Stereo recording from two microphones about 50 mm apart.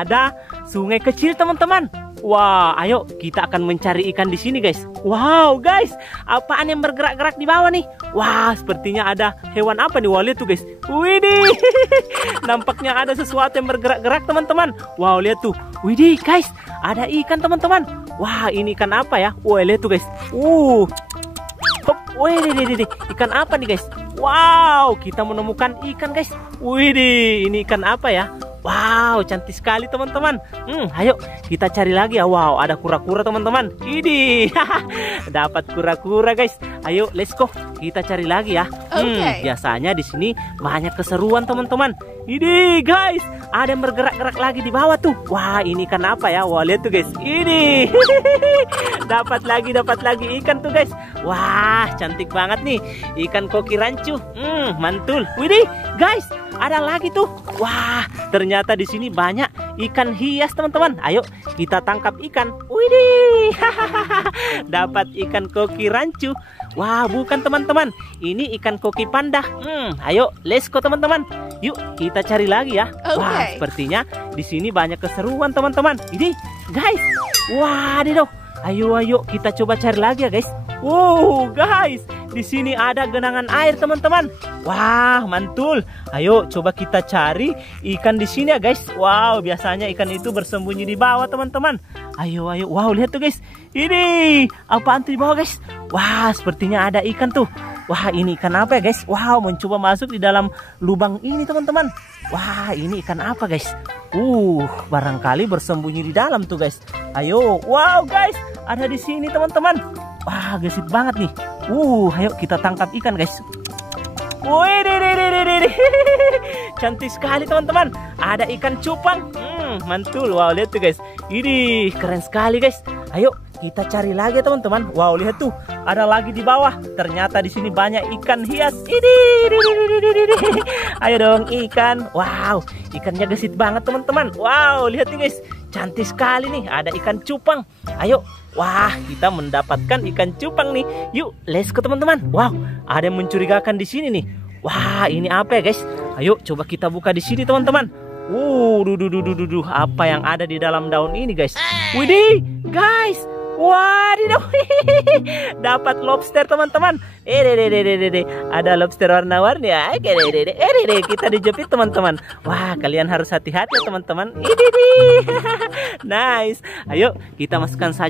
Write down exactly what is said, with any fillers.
Ada sungai kecil teman-teman. Wah, ayo kita akan mencari ikan di sini guys. Wow guys, apaan yang bergerak-gerak di bawah nih? Wah, sepertinya ada hewan apa nih? Wah, lihat tuh guys. Widih, nampaknya ada sesuatu yang bergerak-gerak teman-teman. Wow, lihat tuh. Widih guys, ada ikan teman-teman. Wah, ini ikan apa ya? Wah, lihat tuh guys. Uh, hop, widih, ikan apa nih guys? Wow, kita menemukan ikan guys. Widih, ini ikan apa ya? Wow, cantik sekali teman-teman. Hmm, ayo kita cari lagi ya. Wow, ada kura-kura teman-teman. Ini dapat kura-kura guys. Ayo, let's go. Kita cari lagi ya. Hmm, okay. Biasanya di sini banyak keseruan teman-teman. Ini guys, ada yang bergerak-gerak lagi di bawah tuh. Wah, ini ikan apa ya? Wah, lihat tuh guys. Ini dapat lagi, dapat lagi ikan tuh guys. Wah, cantik banget nih ikan koki rancu. Hmm, mantul. Widih, guys, ada lagi tuh. Wah, ternyata di sini banyak ikan hias teman-teman. Ayo kita tangkap ikan. Widih, dapat ikan koki rancu. Wah, bukan teman-teman, ini ikan koki panda. Hmm, ayo let's go teman-teman. Yuk kita cari lagi ya. Okay. Wah, sepertinya di sini banyak keseruan teman-teman. Ini guys, wah deh. Ayo ayo kita coba cari lagi ya guys. Wow guys, di sini ada genangan air teman-teman. Wah, mantul. Ayo coba kita cari ikan di sini ya guys. Wow, biasanya ikan itu bersembunyi di bawah teman-teman. Ayo ayo. Wow, lihat tuh guys. Ini apaan tuh di bawah guys? Wah, sepertinya ada ikan tuh. Wah, ini ikan apa ya guys? Wow, mencoba masuk di dalam lubang ini teman-teman. Wah, ini ikan apa guys? Uh, barangkali bersembunyi di dalam tuh guys. Ayo, wow guys, ada di sini teman-teman. Wah, gesit banget nih. Uh, ayo kita tangkap ikan guys. Wih, deh, deh, deh, deh, deh. Cantik sekali teman-teman. Ada ikan cupang. Hmm, mantul. Wow, lihat tuh guys. Ini keren sekali guys. Ayo kita cari lagi teman-teman. Wow, lihat tuh, ada lagi di bawah. Ternyata di sini banyak ikan hias. Ini, ayo dong ikan. Wow, ikannya gesit banget teman-teman. Wow, lihat nih guys, cantik sekali nih. Ada ikan cupang. Ayo, wah kita mendapatkan ikan cupang nih. Yuk, let's go teman-teman. Wow, ada yang mencurigakan di sini nih. Wah, ini apa ya guys? Ayo coba kita buka di sini teman-teman. Uh, duh, duh, duh, duh, duh, apa yang ada di dalam daun ini guys? Widih, guys. Wadidaw, dapat lobster teman-teman. Eh, deh, deh, deh, deh, ada lobster warna-warni ya. Eh, deh, deh, deh, eh, deh, kita dijepit teman-teman. Wah, kalian harus hati-hati ya teman-teman. Nice. Ayo kita masukkan saja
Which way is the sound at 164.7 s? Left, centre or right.
Right.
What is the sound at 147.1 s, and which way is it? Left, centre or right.
Speech, centre.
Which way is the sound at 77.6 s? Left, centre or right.
Right.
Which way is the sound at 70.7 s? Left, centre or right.
Left.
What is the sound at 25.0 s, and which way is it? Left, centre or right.
Speech, right.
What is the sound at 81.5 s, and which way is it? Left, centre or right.
Speech, right.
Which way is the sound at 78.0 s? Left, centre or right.
Centre.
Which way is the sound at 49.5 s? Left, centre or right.
Right.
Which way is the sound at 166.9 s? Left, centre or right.
Right.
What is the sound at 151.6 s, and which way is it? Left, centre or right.
Speech, centre.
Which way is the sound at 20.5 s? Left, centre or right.
Right.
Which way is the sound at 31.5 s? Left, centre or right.
Right.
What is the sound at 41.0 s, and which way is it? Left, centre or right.
Speech, centre.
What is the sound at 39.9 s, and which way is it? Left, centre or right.
Speech, right.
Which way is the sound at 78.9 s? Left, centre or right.
Right.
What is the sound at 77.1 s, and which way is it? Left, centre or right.
Music, centre.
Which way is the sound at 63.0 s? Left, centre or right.
Right.